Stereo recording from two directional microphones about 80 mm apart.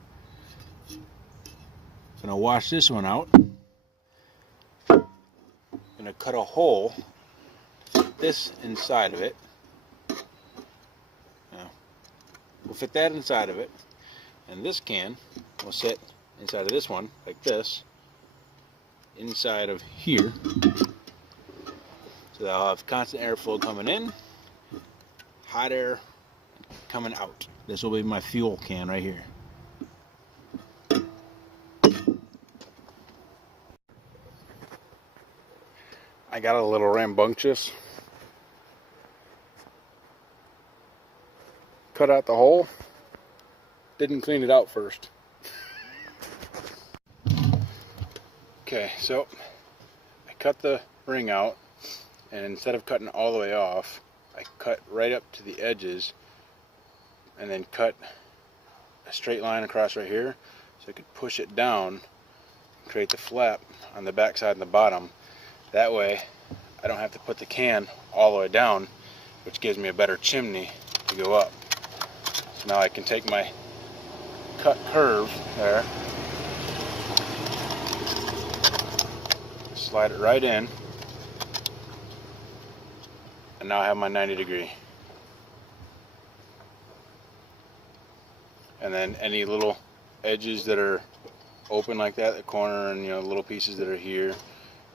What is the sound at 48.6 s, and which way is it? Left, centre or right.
Speech, centre.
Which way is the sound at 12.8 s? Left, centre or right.
Left.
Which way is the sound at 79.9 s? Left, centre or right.
Centre.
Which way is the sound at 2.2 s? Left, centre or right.
Left.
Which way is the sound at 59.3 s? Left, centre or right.
Centre.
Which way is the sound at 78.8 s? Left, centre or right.
Centre.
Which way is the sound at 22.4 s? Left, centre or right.
Left.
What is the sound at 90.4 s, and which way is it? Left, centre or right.
Speech, centre.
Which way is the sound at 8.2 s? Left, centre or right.
Left.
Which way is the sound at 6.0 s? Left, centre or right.
Left.